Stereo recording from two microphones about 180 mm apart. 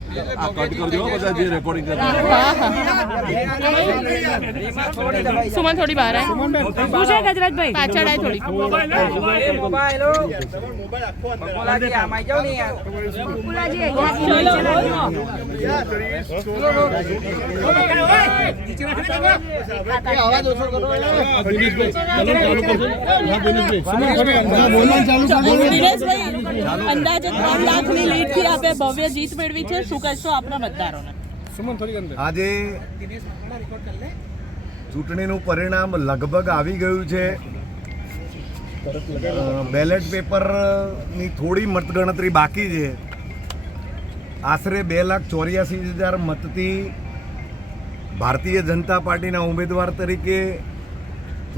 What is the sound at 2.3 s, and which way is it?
Speech, 25° right (ahead or behind).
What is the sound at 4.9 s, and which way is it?
Speech, 25° right (ahead or behind).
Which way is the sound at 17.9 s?
65° right (ahead or behind).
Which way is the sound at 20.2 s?
65° right (ahead or behind).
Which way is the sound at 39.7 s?
10° right (ahead or behind).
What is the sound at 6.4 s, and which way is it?
Speech, 30° left (ahead or behind).